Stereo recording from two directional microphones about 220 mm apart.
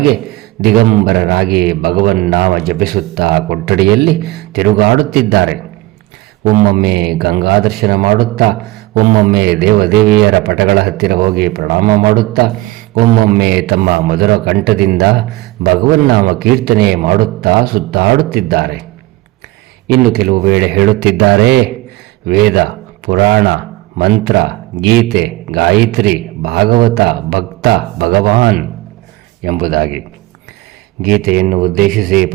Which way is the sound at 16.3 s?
45° right (ahead or behind).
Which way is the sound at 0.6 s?
45° right (ahead or behind).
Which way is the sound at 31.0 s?
40° right (ahead or behind).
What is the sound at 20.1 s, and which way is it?
Speech, 45° right (ahead or behind).